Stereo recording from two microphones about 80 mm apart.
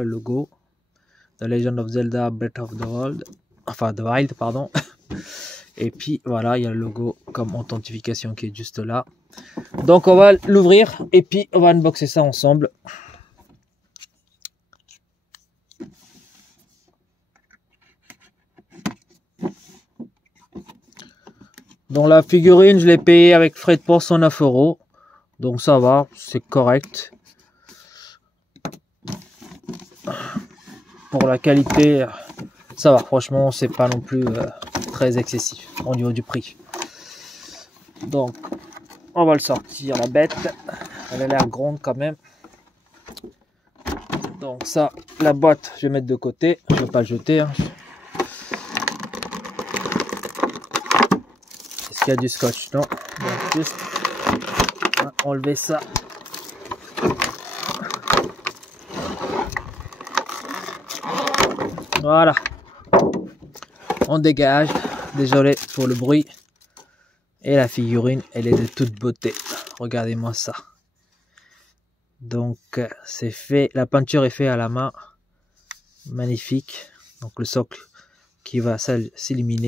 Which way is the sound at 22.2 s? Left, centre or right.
Left.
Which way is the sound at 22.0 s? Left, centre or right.
Left.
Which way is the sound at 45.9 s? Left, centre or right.
Left.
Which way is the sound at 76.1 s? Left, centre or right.
Centre.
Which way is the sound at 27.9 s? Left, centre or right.
Left.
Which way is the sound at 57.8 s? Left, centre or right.
Left.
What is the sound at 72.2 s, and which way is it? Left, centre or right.
Speech, centre.